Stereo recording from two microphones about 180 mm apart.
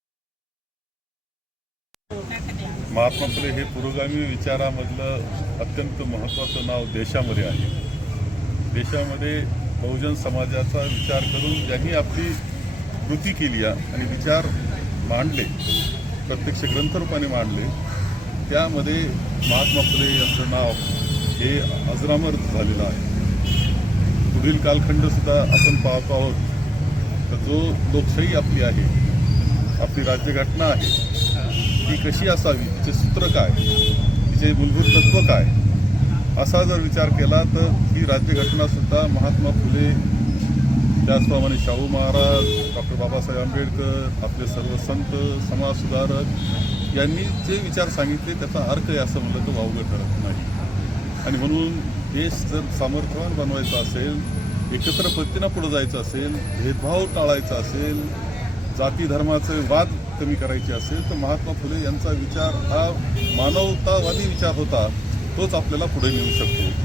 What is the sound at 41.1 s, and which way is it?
Speech, 20° right (ahead or behind).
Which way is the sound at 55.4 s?
20° right (ahead or behind).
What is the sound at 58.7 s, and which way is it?
Speech, 20° right (ahead or behind).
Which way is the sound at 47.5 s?
20° right (ahead or behind).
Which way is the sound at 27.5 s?
20° right (ahead or behind).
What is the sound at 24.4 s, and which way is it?
Speech, 20° right (ahead or behind).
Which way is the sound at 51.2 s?
20° right (ahead or behind).